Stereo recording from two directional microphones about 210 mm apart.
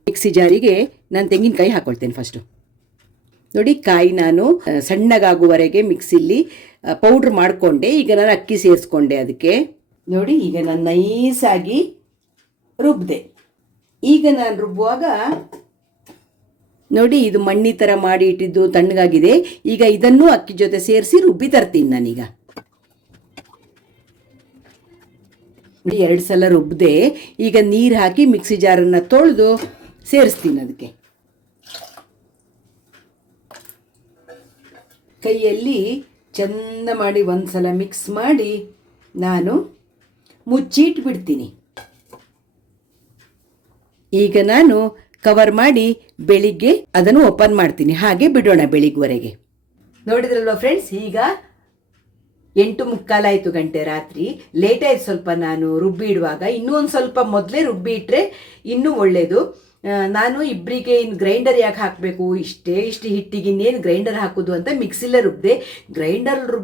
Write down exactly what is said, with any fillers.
Mixie ಜಾರಿಗೆ ನಾನು ತೆಂಗಿನಕಾಯಿ ಹಾಕ್ಕೊಳ್ತೇನೆ ಫಸ್ಟು. ನೋಡಿ, ಕಾಯಿ ನಾನು ಸಣ್ಣಗಾಗುವವರೆಗೆ ಮಿಕ್ಸಿಲಿ ಪೌಡ್ರ್ ಮಾಡಿಕೊಂಡೆ. ಈಗ ನಾನು ಅಕ್ಕಿ ಸೇರಿಸ್ಕೊಂಡೆ ಅದಕ್ಕೆ. ನೋಡಿ, ಈಗ ನಾನು ನೈಸಾಗಿ ರುಬ್ಬಿದೆ. ಈಗ ನಾನು ರುಬ್ಬುವಾಗ ನೋಡಿ, ಇದು ಮಣ್ಣಿ ಥರ ಮಾಡಿ ಇಟ್ಟಿದ್ದು ತಣ್ಣಗಾಗಿದೆ. ಈಗ ಇದನ್ನು ಅಕ್ಕಿ ಜೊತೆ ಸೇರಿಸಿ ರುಬ್ಬಿ ತರ್ತೀನಿ ನಾನೀಗ. ನೋಡಿ, ಎರಡು ಸಲ ರುಬ್ಬಿದೆ. ಈಗ ನೀರು ಹಾಕಿ ಮಿಕ್ಸಿ ಜಾರನ್ನು ತೊಳೆದು ಸೇರಿಸ್ತೀನಿ ಅದಕ್ಕೆ. ಕೈಯಲ್ಲಿ ಚೆಂದ ಮಾಡಿ ಒಂದು ಸಲ ಮಿಕ್ಸ್ ಮಾಡಿ ನಾನು ಮುಚ್ಚಿಟ್ಬಿಡ್ತೀನಿ. ಈಗ ನಾನು ಕವರ್ ಮಾಡಿ ಬೆಳಿಗ್ಗೆ ಅದನ್ನು ಓಪನ್ ಮಾಡ್ತೀನಿ. ಹಾಗೆ ಬಿಡೋಣ ಬೆಳಿಗ್ಗೆವರೆಗೆ. ನೋಡಿದ್ರಲ್ವ ಫ್ರೆಂಡ್ಸ್, ಈಗ ಎಂಟು ಮುಕ್ಕಾಲಾಯಿತು ಗಂಟೆ ರಾತ್ರಿ. ಲೇಟ್ ಆಯ್ತು ಸ್ವಲ್ಪ ನಾನು ರುಬ್ಬಿ ಇಡುವಾಗ. ಇನ್ನೂ ಒಂದು ಸ್ವಲ್ಪ ಮೊದಲೇ ರುಬ್ಬಿ ಇಟ್ಟರೆ ಇನ್ನೂ ಒಳ್ಳೆಯದು. ನಾನು ಇಬ್ಬರಿಗೆ ಇನ್ನು ಗ್ರೈಂಡರ್ ಯಾಕೆ ಹಾಕಬೇಕು, ಇಷ್ಟೇ ಇಷ್ಟು ಹಿಟ್ಟಿಗೆ ಇನ್ನೇನು ಗ್ರೈಂಡರ್ ಹಾಕೋದು ಅಂತ ಮಿಕ್ಸಿಲೇ ರುಬ್ಬಿದೆ. ಗ್ರೈಂಡರ್ ರುಬ್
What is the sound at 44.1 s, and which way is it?
Speech, 40° right (ahead or behind).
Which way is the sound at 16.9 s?
50° right (ahead or behind).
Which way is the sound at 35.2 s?
25° right (ahead or behind).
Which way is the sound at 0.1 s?
50° right (ahead or behind).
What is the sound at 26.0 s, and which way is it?
Speech, 25° right (ahead or behind).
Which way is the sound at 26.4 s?
50° right (ahead or behind).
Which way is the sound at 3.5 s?
40° right (ahead or behind).